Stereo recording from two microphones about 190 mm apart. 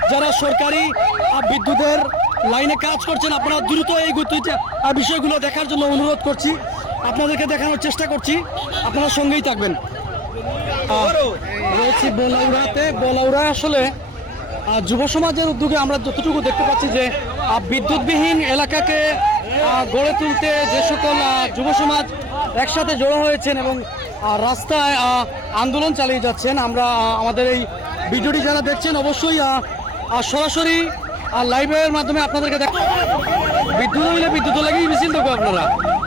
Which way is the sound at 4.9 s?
35° left (ahead or behind).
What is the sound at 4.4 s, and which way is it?
Speech, 10° left (ahead or behind).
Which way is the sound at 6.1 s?
20° left (ahead or behind).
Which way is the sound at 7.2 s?
40° left (ahead or behind).